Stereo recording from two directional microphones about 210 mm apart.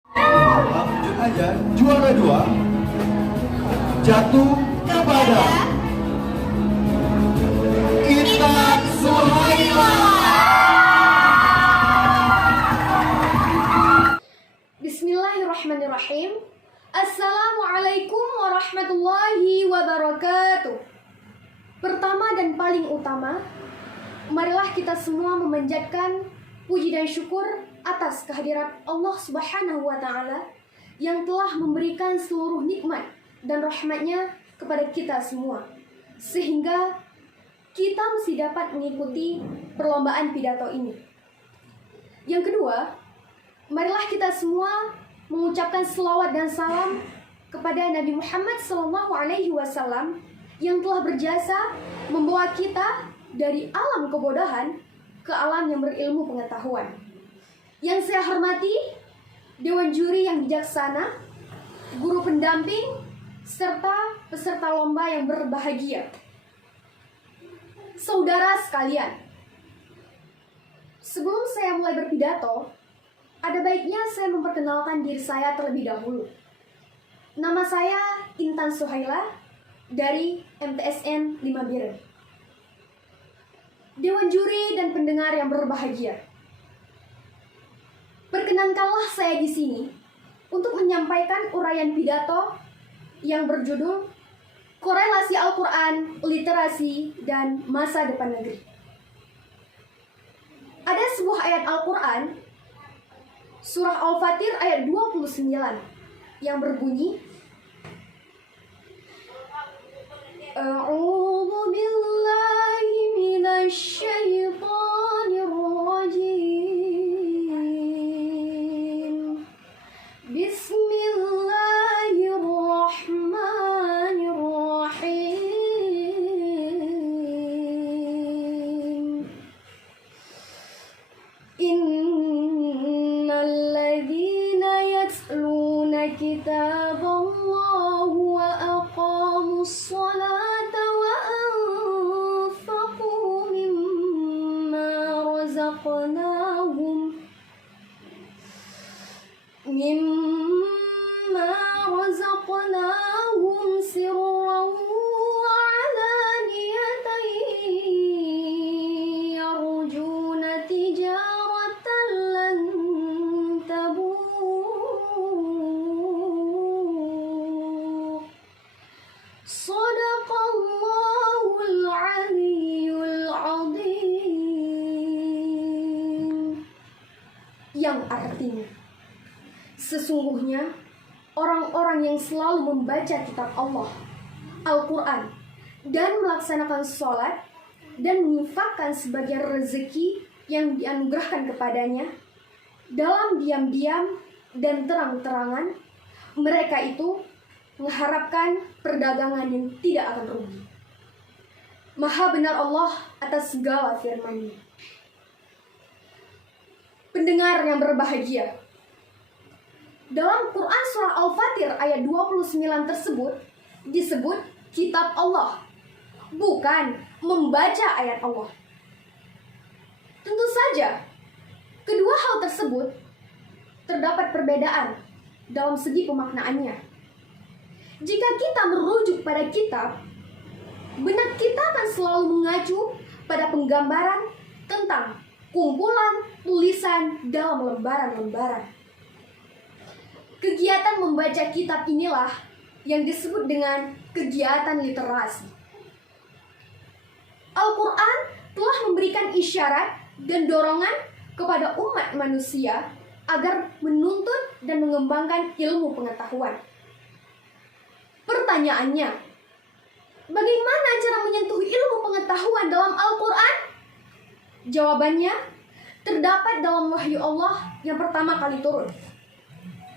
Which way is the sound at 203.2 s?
15° left (ahead or behind).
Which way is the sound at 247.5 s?
15° left (ahead or behind).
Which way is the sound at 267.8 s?
15° left (ahead or behind).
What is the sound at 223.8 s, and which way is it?
A woman's voice, 15° left (ahead or behind).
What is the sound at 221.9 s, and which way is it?
A woman's voice, 15° left (ahead or behind).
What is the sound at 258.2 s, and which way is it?
A woman's voice, 15° left (ahead or behind).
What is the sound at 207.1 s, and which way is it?
A woman's voice, 15° left (ahead or behind).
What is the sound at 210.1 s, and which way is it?
A woman's voice, 15° left (ahead or behind).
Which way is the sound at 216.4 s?
15° left (ahead or behind).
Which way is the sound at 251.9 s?
15° left (ahead or behind).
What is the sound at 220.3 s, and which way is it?
A woman's voice, 15° left (ahead or behind).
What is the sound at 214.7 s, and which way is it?
A woman's voice, 15° left (ahead or behind).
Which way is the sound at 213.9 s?
Centre (ahead or behind).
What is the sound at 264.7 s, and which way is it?
A woman's voice, 15° left (ahead or behind).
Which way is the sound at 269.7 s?
Centre (ahead or behind).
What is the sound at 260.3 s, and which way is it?
A woman's voice, 15° left (ahead or behind).